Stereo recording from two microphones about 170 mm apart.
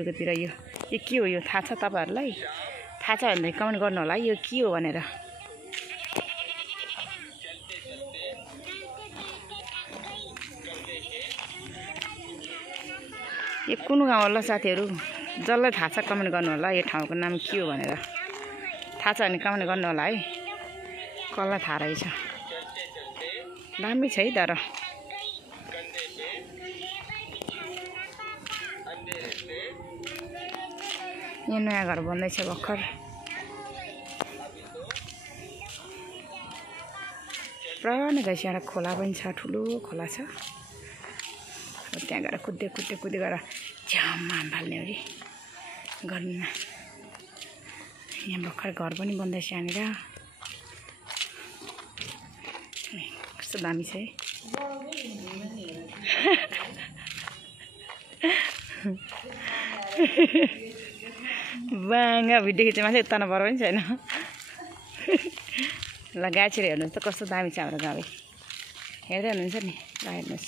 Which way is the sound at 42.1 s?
Centre (ahead or behind).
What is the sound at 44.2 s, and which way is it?
Speech, 10° right (ahead or behind).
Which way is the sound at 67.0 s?
5° right (ahead or behind).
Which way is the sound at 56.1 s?
5° left (ahead or behind).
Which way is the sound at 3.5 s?
5° right (ahead or behind).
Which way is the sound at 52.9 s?
5° right (ahead or behind).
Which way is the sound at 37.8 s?
Centre (ahead or behind).